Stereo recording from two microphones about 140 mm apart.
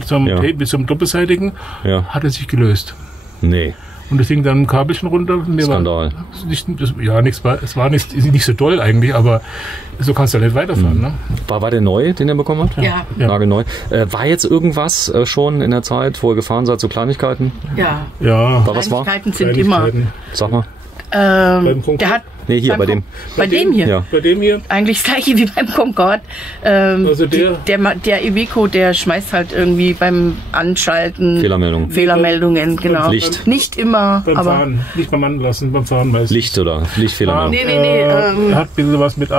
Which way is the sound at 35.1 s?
90° left.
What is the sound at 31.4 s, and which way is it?
Speech, 35° right (ahead or behind).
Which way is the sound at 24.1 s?
90° left.